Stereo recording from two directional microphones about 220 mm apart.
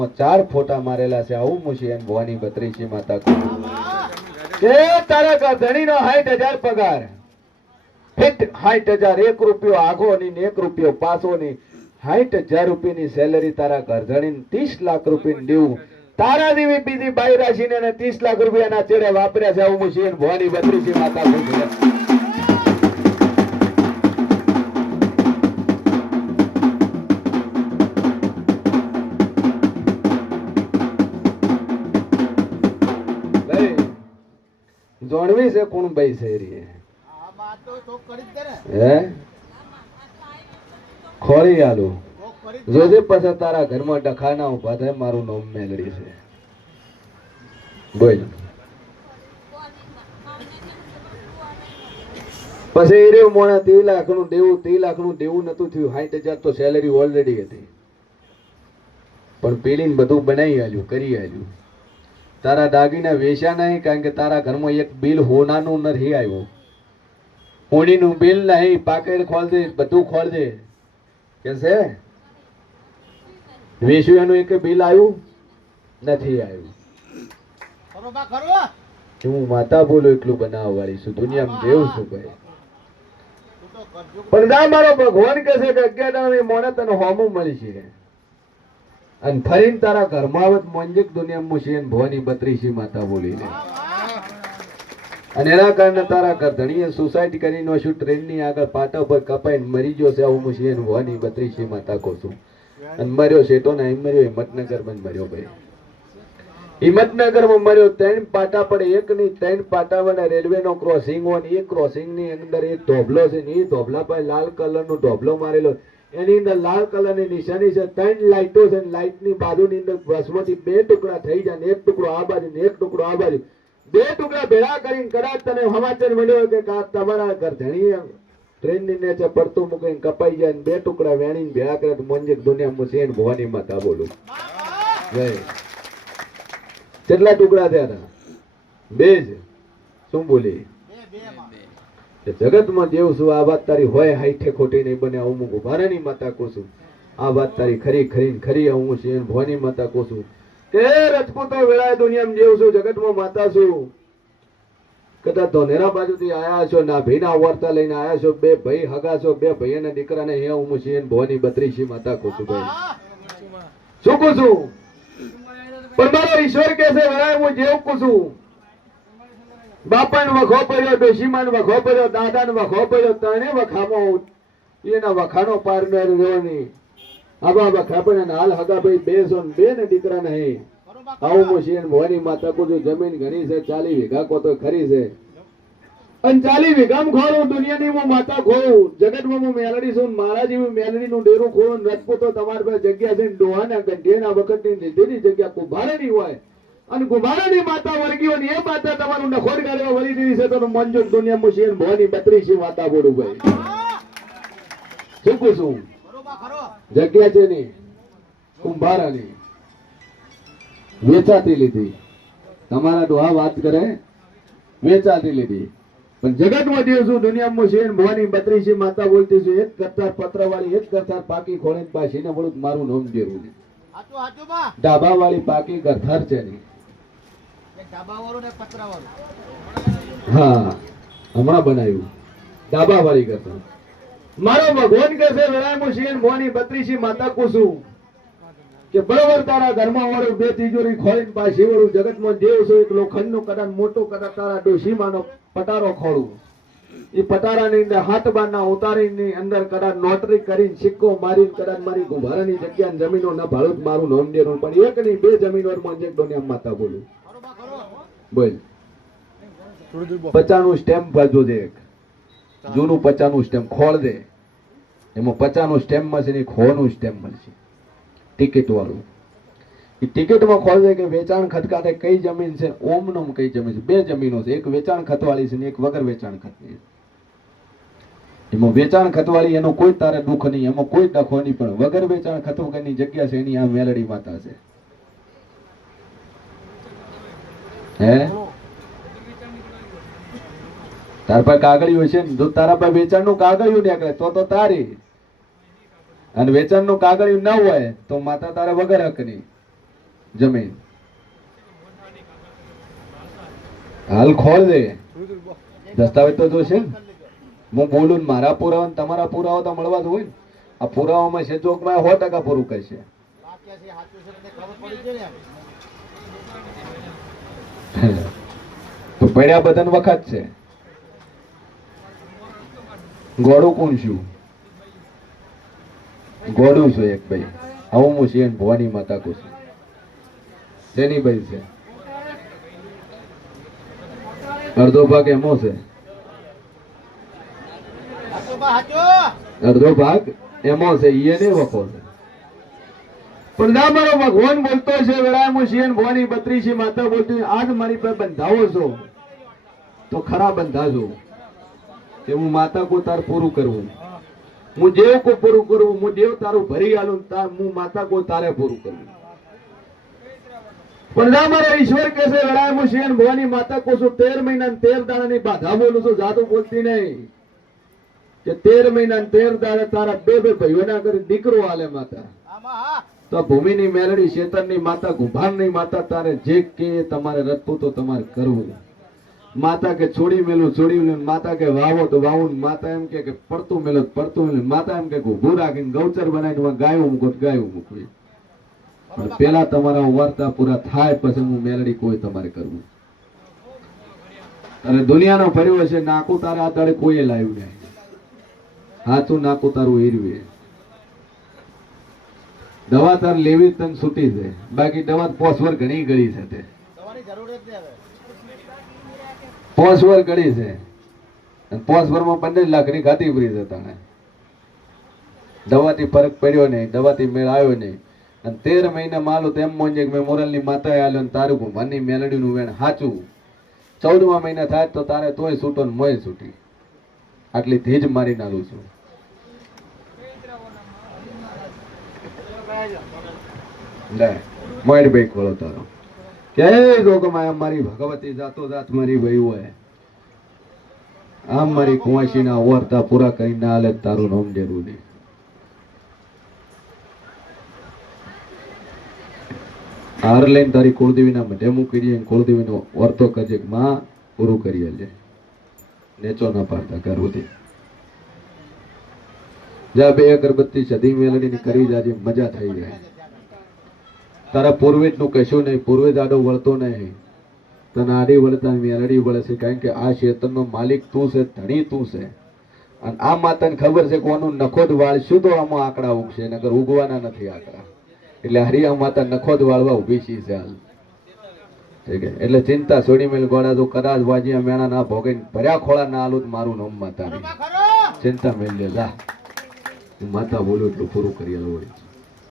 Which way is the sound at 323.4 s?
Centre (ahead or behind).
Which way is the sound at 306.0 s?
Centre (ahead or behind).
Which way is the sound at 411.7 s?
Centre (ahead or behind).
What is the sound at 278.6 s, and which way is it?
Speech, centre (ahead or behind).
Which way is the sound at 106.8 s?
Centre (ahead or behind).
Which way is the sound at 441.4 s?
Centre (ahead or behind).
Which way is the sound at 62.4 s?
Centre (ahead or behind).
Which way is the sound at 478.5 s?
Centre (ahead or behind).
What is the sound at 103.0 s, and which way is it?
A man's voice, centre (ahead or behind).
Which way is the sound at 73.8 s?
Centre (ahead or behind).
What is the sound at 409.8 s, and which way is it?
A man's voice, centre (ahead or behind).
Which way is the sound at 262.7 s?
Centre (ahead or behind).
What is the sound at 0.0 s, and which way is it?
A man's voice, centre (ahead or behind).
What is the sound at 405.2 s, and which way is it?
A man's voice, centre (ahead or behind).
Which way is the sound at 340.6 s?
Centre (ahead or behind).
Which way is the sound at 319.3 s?
Centre (ahead or behind).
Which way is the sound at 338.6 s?
25° right (ahead or behind).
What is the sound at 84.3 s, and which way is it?
A man's voice, 5° right (ahead or behind).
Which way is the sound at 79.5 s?
Centre (ahead or behind).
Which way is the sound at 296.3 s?
Centre (ahead or behind).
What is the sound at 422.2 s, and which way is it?
A man's voice, centre (ahead or behind).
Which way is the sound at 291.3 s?
Centre (ahead or behind).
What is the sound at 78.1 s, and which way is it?
Speech, 30° right (ahead or behind).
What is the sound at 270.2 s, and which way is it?
Speech, centre (ahead or behind).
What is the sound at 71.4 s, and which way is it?
A man's voice, centre (ahead or behind).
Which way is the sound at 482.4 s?
Centre (ahead or behind).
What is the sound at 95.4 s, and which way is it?
A man's voice, centre (ahead or behind).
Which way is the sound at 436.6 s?
Centre (ahead or behind).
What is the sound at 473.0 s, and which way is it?
A man's voice, centre (ahead or behind).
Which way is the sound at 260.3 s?
5° left (ahead or behind).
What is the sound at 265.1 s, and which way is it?
Speech, centre (ahead or behind).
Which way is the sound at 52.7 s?
Centre (ahead or behind).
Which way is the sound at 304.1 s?
Centre (ahead or behind).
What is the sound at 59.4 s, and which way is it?
A man's voice, centre (ahead or behind).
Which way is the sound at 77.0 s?
40° left (ahead or behind).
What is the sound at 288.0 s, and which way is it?
Speech, centre (ahead or behind).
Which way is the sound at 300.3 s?
Centre (ahead or behind).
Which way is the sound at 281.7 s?
Centre (ahead or behind).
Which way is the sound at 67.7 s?
Centre (ahead or behind).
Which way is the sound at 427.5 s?
5° right (ahead or behind).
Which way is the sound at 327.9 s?
Centre (ahead or behind).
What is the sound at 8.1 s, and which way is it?
A man's voice, centre (ahead or behind).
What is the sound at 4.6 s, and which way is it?
A man's voice, centre (ahead or behind).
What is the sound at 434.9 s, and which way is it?
A man's voice, centre (ahead or behind).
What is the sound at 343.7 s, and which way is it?
A man's voice, centre (ahead or behind).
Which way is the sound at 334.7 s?
5° left (ahead or behind).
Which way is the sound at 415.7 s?
Centre (ahead or behind).